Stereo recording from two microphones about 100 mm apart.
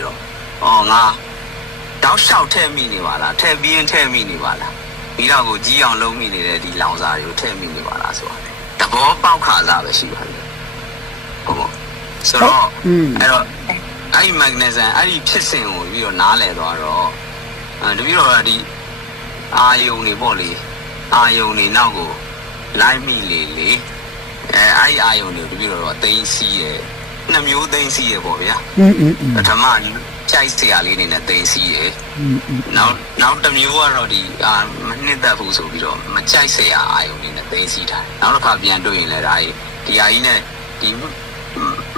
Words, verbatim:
哦啊，到少太米你话啦，太边太米你话啦，米那个几样老米你的地老啥有太米你话啦是吧？但我包卡啥的喜欢的，好不？所以，嗯，哎咯，哎，magnesium，哎，ဖြစ်စဉ်ကိုပြီးတော့နားလည်သွားတော့အဲတပြီးတော့ဒီအာယုံနေပေါ့လေအာယုံနေနောက်ကိုလိုက်မိလေလေအဲအဲ့အာယုံနေတပြီးတော့သိန်းစီးရနှစ်မျိုးသိန်းစီးရပေါ့ဗျာอืมๆပထမကြိုက်စရာလေးနေနဲ့သိန်းစီးရနောက်နောက်တစ်မျိုးကတော့ဒီအာမနှစ်သက်ဘူးဆိုပြီးတော့မကြိုက်စရာအာယုံနေနဲ့သိန်းစီးတာနောက်တစ်ခါပြန်တွေ့ရင်လည်းဒါဒီဟာကြီးနဲ့ဒီ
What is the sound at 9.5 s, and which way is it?
A man's voice, 30° left (ahead or behind).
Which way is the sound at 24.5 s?
30° left (ahead or behind).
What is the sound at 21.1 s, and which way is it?
A man's voice, 35° left (ahead or behind).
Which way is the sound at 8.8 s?
5° left (ahead or behind).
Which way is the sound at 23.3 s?
45° left (ahead or behind).